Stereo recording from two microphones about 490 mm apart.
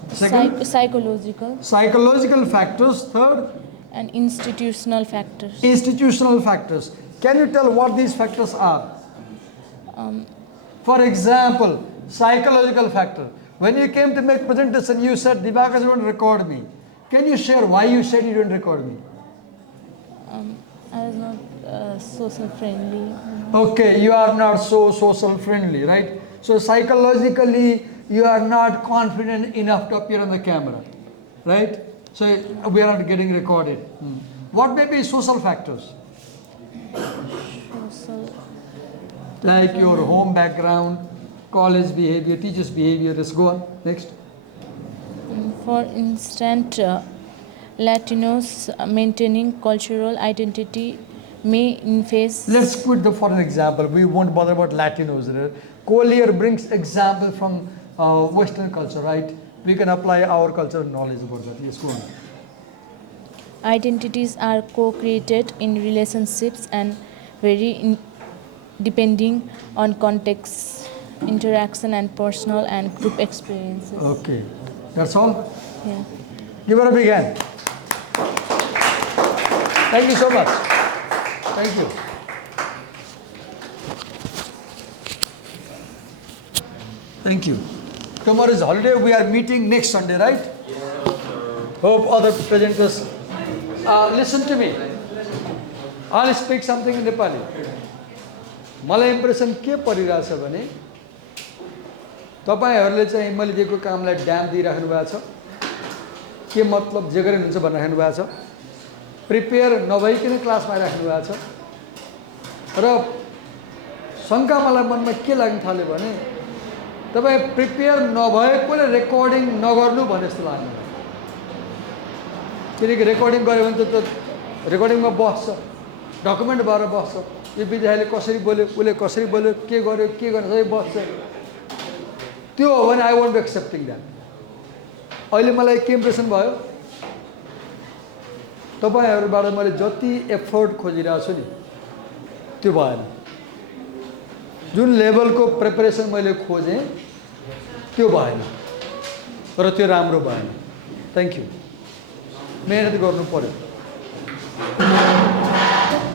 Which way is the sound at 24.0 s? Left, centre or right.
Left.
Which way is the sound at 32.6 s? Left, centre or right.
Left.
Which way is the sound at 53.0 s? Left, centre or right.
Left.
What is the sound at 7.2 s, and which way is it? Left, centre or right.
A man's voice, left.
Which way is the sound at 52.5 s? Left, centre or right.
Left.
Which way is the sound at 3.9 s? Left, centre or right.
Right.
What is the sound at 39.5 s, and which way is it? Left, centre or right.
Speech, left.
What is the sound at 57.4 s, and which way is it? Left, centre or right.
A man's voice, left.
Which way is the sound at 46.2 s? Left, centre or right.
Right.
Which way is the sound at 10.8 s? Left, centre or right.
Left.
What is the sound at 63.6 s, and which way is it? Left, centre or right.
A woman's voice, right.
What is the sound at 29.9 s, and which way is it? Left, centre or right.
A man's voice, left.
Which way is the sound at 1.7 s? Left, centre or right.
Left.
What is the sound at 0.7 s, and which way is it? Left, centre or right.
A woman's voice, right.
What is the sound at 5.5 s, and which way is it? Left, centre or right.
A man's voice, left.